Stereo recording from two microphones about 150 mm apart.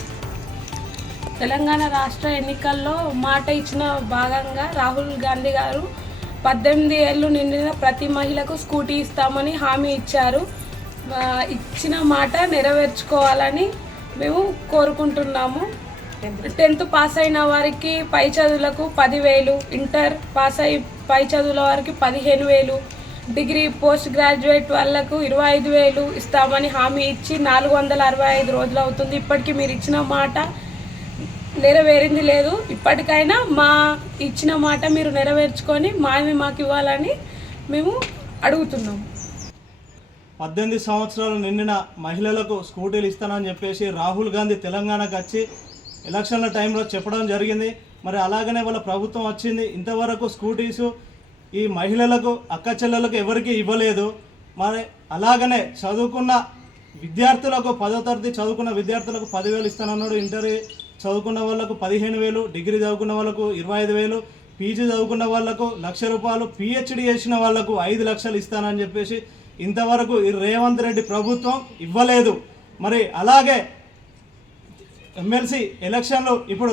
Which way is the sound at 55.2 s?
35° right (ahead or behind).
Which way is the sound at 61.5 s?
35° right (ahead or behind).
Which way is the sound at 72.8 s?
35° right (ahead or behind).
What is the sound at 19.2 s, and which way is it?
Speech, 5° right (ahead or behind).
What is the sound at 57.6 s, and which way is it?
A man's voice, 35° right (ahead or behind).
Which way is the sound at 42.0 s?
35° right (ahead or behind).